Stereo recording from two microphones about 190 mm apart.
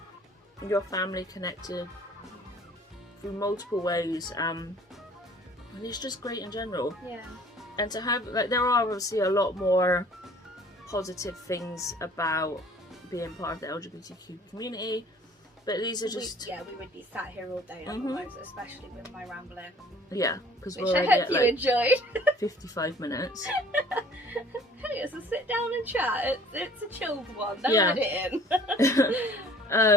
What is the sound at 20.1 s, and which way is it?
Speech, 15° left (ahead or behind).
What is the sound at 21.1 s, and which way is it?
Speech, 15° left (ahead or behind).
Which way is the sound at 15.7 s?
20° left (ahead or behind).